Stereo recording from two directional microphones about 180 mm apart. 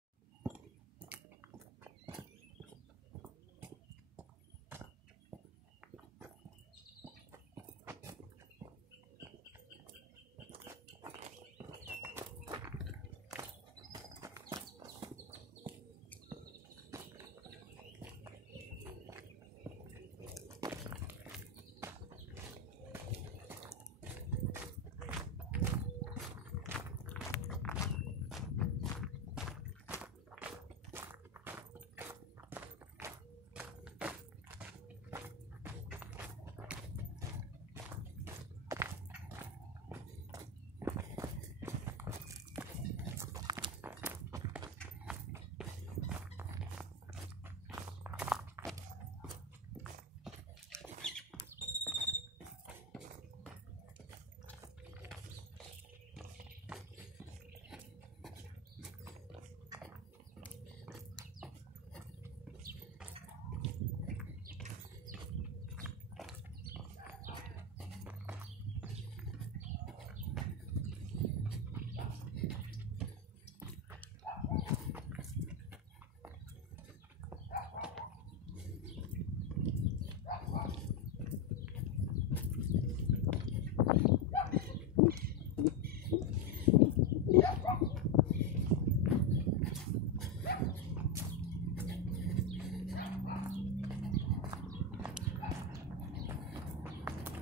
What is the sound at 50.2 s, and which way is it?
Rodents, 5° left (ahead or behind).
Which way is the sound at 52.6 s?
5° left (ahead or behind).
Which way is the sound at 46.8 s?
10° right (ahead or behind).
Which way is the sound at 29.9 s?
5° right (ahead or behind).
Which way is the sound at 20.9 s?
5° right (ahead or behind).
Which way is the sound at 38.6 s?
15° right (ahead or behind).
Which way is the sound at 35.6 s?
15° right (ahead or behind).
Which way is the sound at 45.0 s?
5° right (ahead or behind).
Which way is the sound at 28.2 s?
Centre (ahead or behind).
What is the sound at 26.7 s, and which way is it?
Biting, 5° left (ahead or behind).